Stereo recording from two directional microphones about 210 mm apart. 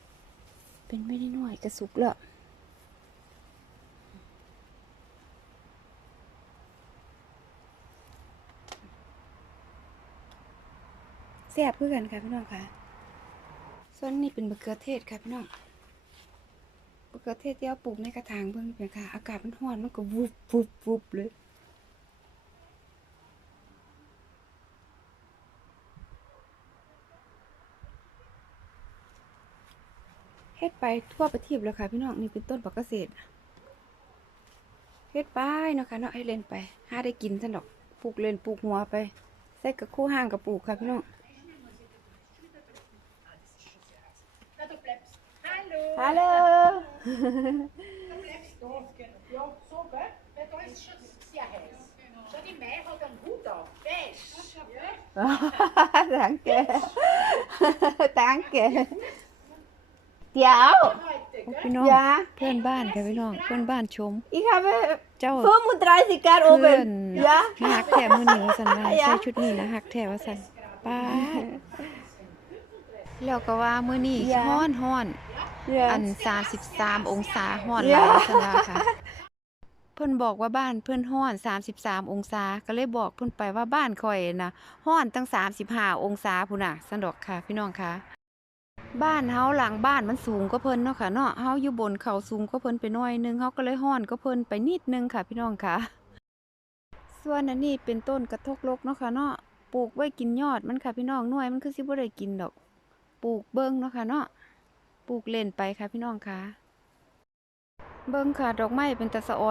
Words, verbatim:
เป็นไม่ได้หน่อยกระสุกแล้วแซ่บเพื่อกันค่ะพี่น้องค่ะส่วนนี้เป็นมะเขือเทศค่ะพี่น้องมะเขือเทศที่เอาปลูกในกระถางเพิ่งเป็นค่ะอากาศมันร้อนมันก็วุบวุบวุบเลยเฮ็ดไปทั่วประเทศแล้วค่ะพี่น้องนี่เป็นต้นผักเกษตรเฮ็ดไปเนาะค่ะเนาะให้เล่นไปหาได้กินซะดอกปลูกเล่นปลูกหัวไปใส่กับคู่ห้างกับปลูกค่ะพี่น้องฮัลโหลdanke dankeเดี๋ยวพี่น้องเพื่อนบ้านค่ะพี่น้องเพื่อนบ้านชมอีกค่ะเจ้าเพื่อนหักแถมมือหนึ่งสันว่าใส่ชุดนี้นะหักแถมว่าสันป้าแล้วก็ว่ามือนี้ฮ้อนฮ้อนอันสามสิบสามองศาฮ้อนหลายสันว่าค่ะเพื่อนบอกว่าบ้านเพื่อนฮ้อนสามสิบสามองศาก็เลยบอกเพื่อนไปว่าบ้านข่อยนะฮ้อนตั้งสามสิบห้าองศาพุ่นน่ะสันดอกค่ะพี่น้องค่ะบ้านเฮาหลังบ้านมันสูงก็เพิ่นเนาะค่ะเนาะเฮาอยู่บนเขาสูงก็เพิ่นไปหน่อยนึงเฮาก็เลยฮ้อนก็เพิ่นไปนิดนึงค่ะพี่น้องค่ะส่วนอันนี้เป็นต้นกระทกลกเนาะค่ะเนาะปลูกไว้กินยอดมันค่ะพี่น้องหน่วยมันคือสิบ่ได้กินดอกปลูกเบิ่งเนาะค่ะเนาะปลูกเล่นไปค่ะพี่น้องค่ะเบิ่งค่ะดอกไม้เป็นตะสะออน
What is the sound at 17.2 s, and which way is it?
Speech, 5° right (ahead or behind).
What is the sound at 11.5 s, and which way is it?
Speech, 10° right (ahead or behind).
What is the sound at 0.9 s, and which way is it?
Speech, 15° right (ahead or behind).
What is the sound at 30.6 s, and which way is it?
Speech, 10° right (ahead or behind).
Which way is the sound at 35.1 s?
5° right (ahead or behind).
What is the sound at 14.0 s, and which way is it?
Speech, centre (ahead or behind).